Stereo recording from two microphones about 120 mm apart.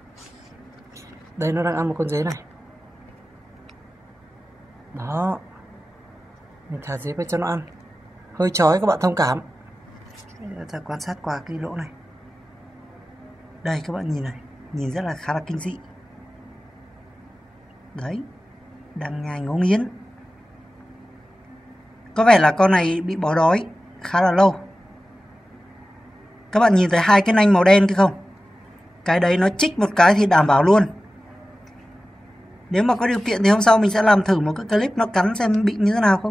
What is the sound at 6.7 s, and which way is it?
A woman's voice, 20° right (ahead or behind).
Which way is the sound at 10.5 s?
5° right (ahead or behind).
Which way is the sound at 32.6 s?
5° left (ahead or behind).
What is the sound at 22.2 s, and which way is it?
Speech, 5° left (ahead or behind).